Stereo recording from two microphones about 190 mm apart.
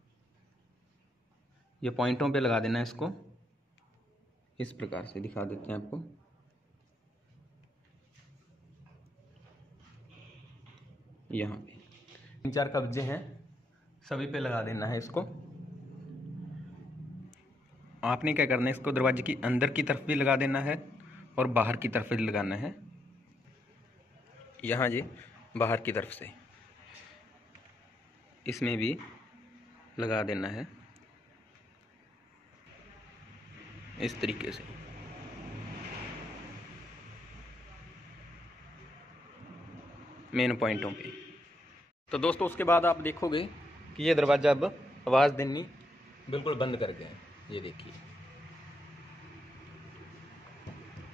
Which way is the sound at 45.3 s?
20° left (ahead or behind).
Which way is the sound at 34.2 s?
5° right (ahead or behind).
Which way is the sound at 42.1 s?
5° left (ahead or behind).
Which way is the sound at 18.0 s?
5° right (ahead or behind).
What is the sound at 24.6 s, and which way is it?
A man's voice, 10° left (ahead or behind).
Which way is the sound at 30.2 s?
Centre (ahead or behind).